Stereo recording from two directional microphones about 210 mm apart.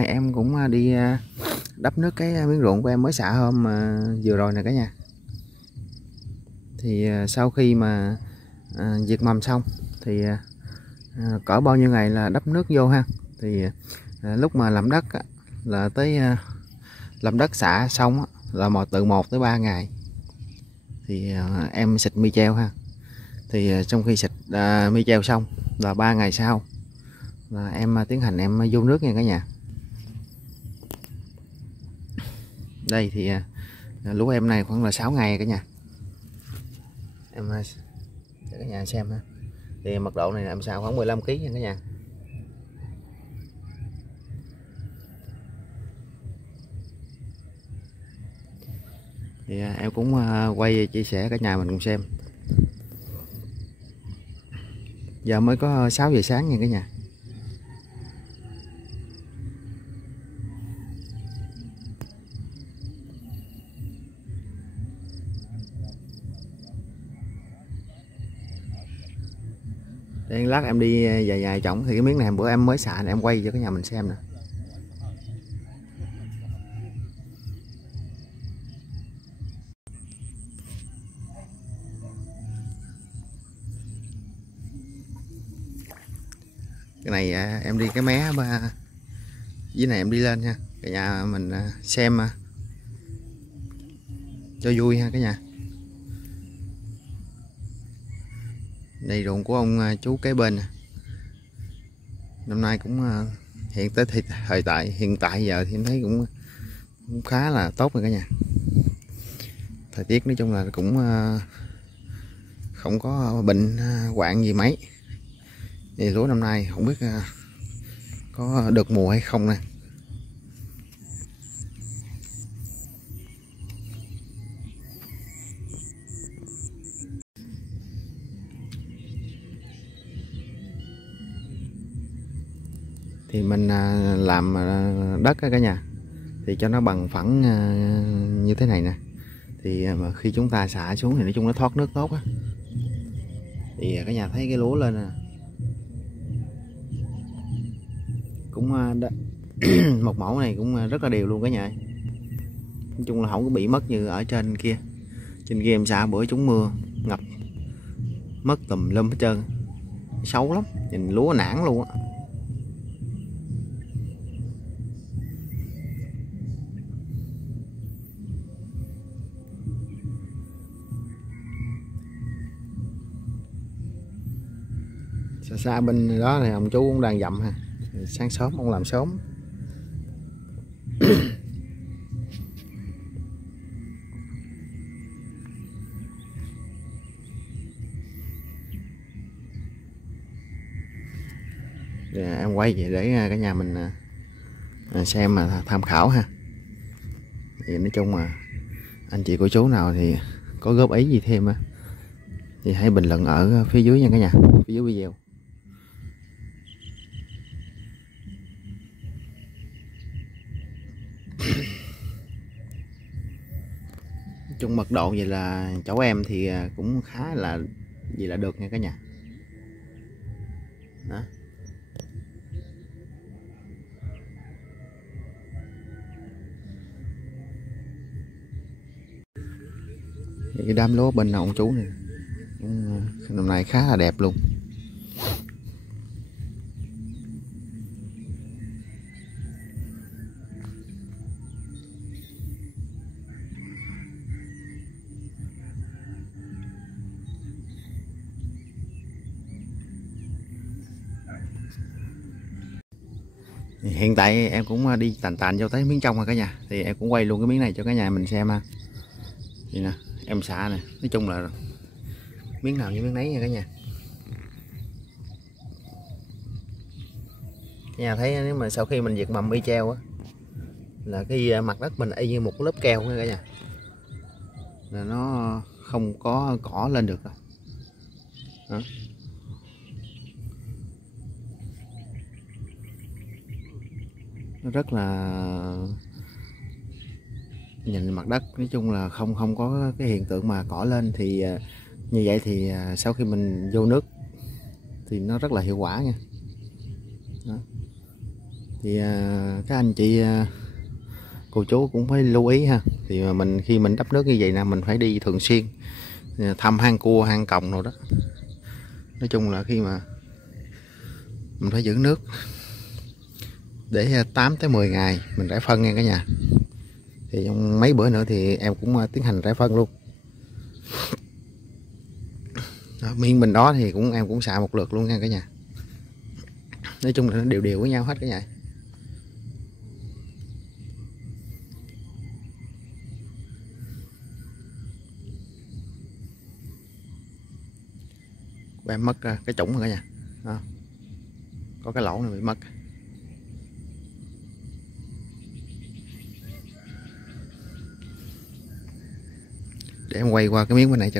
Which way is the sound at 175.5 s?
Centre (ahead or behind).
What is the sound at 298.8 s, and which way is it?
Speech, 15° left (ahead or behind).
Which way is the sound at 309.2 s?
10° right (ahead or behind).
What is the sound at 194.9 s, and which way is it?
Speech, 15° left (ahead or behind).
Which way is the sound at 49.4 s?
5° left (ahead or behind).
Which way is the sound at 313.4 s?
Centre (ahead or behind).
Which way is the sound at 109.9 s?
5° left (ahead or behind).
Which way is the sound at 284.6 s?
5° left (ahead or behind).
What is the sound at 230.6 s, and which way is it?
Speech, 15° left (ahead or behind).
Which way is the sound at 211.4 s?
Centre (ahead or behind).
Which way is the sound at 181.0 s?
10° left (ahead or behind).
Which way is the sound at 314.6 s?
Centre (ahead or behind).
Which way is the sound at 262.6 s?
Centre (ahead or behind).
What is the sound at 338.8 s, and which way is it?
Speech, 5° left (ahead or behind).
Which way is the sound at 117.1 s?
Centre (ahead or behind).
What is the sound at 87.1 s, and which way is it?
Speech, 5° right (ahead or behind).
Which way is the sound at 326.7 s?
Centre (ahead or behind).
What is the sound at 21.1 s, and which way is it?
Speech, centre (ahead or behind).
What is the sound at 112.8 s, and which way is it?
Speech, centre (ahead or behind).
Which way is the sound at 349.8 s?
5° right (ahead or behind).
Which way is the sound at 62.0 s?
50° right (ahead or behind).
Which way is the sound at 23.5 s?
5° left (ahead or behind).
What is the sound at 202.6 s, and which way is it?
Speech, 30° left (ahead or behind).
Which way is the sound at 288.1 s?
5° left (ahead or behind).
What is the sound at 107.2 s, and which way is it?
Speech, centre (ahead or behind).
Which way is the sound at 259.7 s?
Centre (ahead or behind).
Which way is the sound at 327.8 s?
10° left (ahead or behind).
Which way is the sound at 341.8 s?
5° left (ahead or behind).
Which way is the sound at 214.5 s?
Centre (ahead or behind).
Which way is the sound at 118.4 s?
Centre (ahead or behind).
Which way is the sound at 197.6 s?
15° left (ahead or behind).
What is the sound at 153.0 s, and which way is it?
Speech, 5° left (ahead or behind).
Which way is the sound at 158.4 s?
10° left (ahead or behind).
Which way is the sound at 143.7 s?
5° left (ahead or behind).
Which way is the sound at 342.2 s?
20° left (ahead or behind).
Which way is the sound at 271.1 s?
10° left (ahead or behind).